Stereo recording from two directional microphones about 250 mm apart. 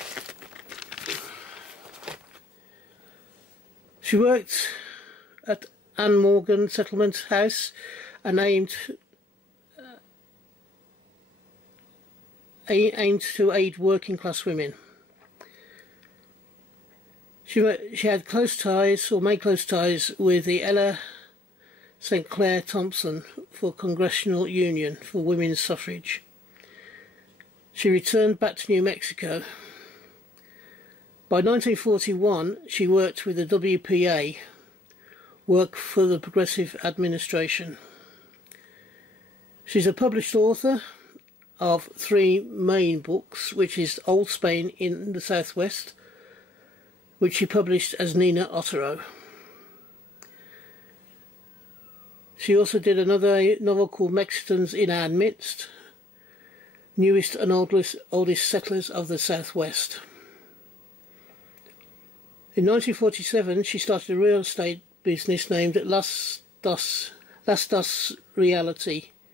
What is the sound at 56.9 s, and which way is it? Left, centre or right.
Speech, centre.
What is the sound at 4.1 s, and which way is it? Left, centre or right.
Speech, centre.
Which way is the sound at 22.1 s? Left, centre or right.
Centre.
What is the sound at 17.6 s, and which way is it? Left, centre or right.
Speech, centre.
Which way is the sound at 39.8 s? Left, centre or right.
Centre.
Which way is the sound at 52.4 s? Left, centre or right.
Centre.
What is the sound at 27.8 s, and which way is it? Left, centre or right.
Speech, centre.